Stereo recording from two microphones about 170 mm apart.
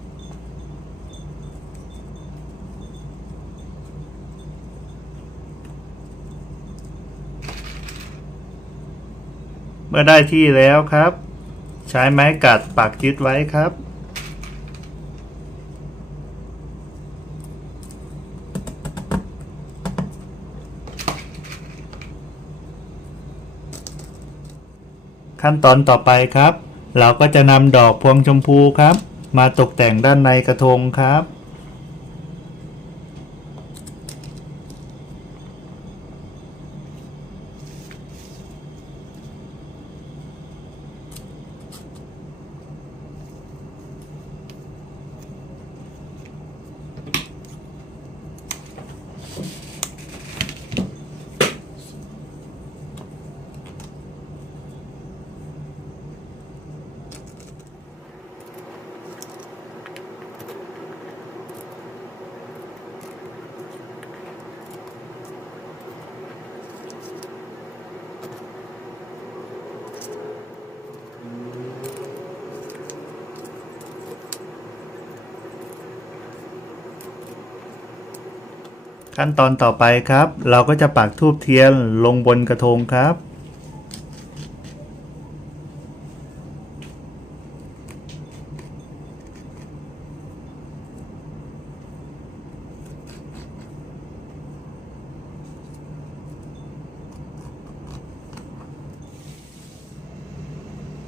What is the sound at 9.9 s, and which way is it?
Speech, 5° left (ahead or behind).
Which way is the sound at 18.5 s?
25° left (ahead or behind).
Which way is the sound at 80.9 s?
15° left (ahead or behind).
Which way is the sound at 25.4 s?
20° left (ahead or behind).